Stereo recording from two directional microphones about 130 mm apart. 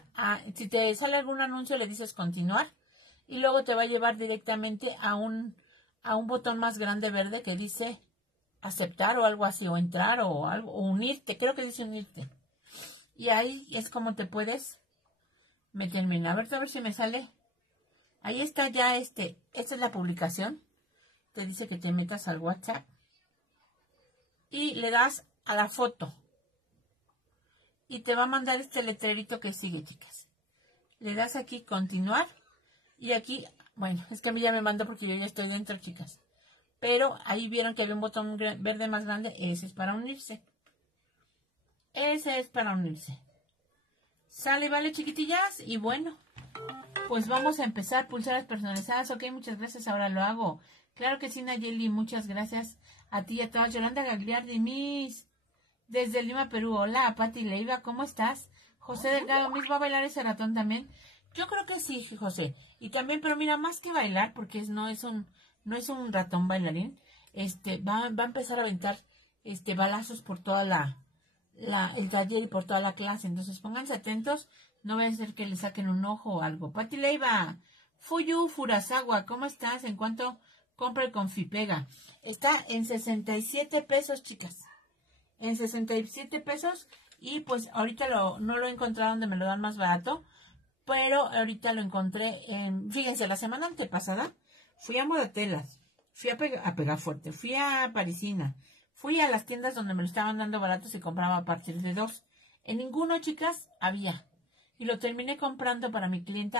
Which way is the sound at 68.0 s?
45° left (ahead or behind).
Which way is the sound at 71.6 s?
30° left (ahead or behind).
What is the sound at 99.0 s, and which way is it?
A woman's voice, 35° left (ahead or behind).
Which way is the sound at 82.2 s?
35° left (ahead or behind).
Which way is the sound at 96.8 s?
25° left (ahead or behind).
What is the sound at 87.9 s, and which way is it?
A woman's voice, 40° left (ahead or behind).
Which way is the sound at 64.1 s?
40° left (ahead or behind).